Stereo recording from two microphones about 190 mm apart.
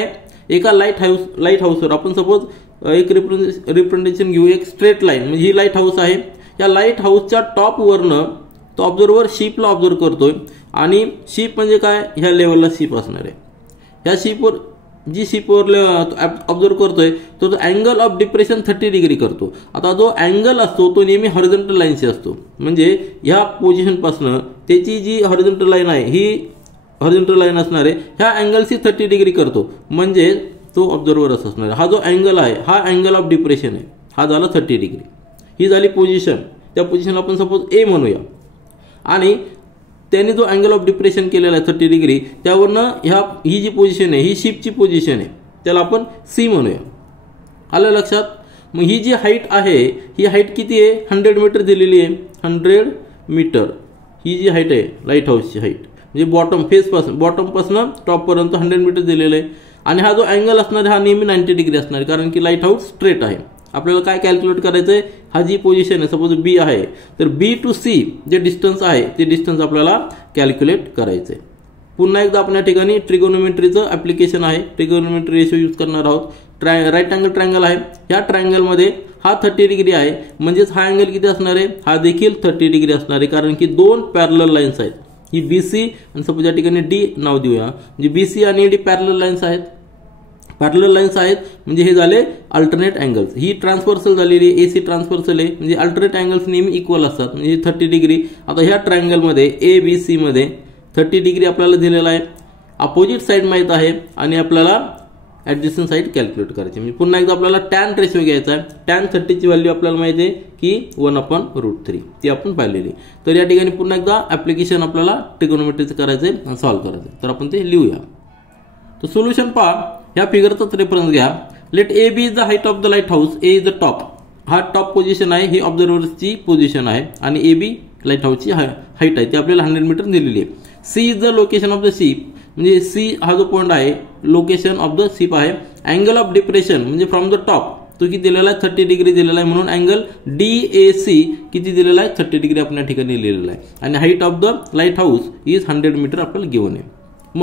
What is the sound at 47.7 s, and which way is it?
A man's voice, 55° left (ahead or behind).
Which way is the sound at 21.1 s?
60° left (ahead or behind).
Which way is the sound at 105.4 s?
60° left (ahead or behind).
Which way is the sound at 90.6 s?
60° left (ahead or behind).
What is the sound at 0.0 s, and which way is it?
Speech, 60° left (ahead or behind).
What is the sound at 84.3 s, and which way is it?
Speech, 60° left (ahead or behind).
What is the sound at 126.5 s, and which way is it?
A man's voice, 60° left (ahead or behind).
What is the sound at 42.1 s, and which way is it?
Speech, 60° left (ahead or behind).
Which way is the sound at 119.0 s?
50° left (ahead or behind).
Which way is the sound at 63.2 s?
60° left (ahead or behind).